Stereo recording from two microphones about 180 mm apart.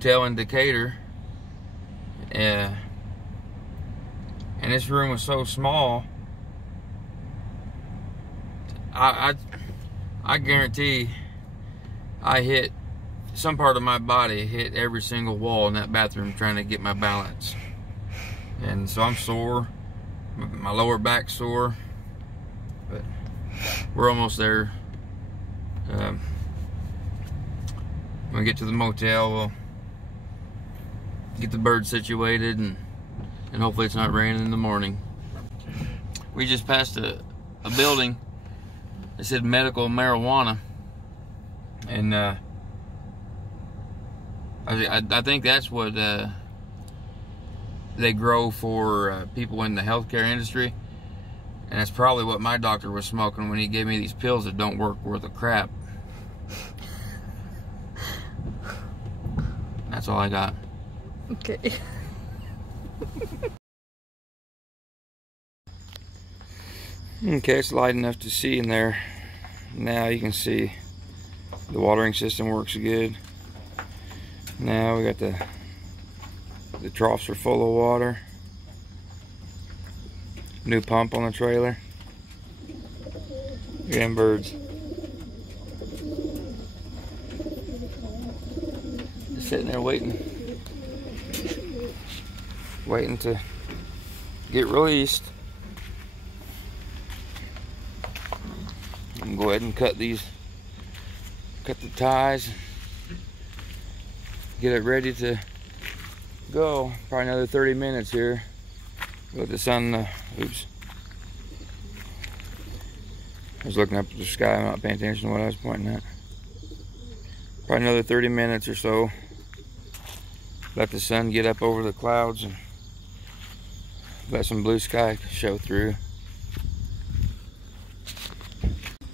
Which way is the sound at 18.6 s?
Centre (ahead or behind).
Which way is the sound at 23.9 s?
10° right (ahead or behind).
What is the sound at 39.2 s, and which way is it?
Speech, 5° right (ahead or behind).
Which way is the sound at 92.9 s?
10° right (ahead or behind).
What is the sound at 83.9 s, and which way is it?
Speech, centre (ahead or behind).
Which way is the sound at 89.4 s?
10° left (ahead or behind).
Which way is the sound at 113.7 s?
5° right (ahead or behind).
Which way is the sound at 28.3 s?
Centre (ahead or behind).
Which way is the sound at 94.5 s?
20° right (ahead or behind).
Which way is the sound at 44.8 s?
Centre (ahead or behind).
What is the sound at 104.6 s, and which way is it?
Speech, centre (ahead or behind).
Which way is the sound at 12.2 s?
5° right (ahead or behind).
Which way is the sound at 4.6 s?
Centre (ahead or behind).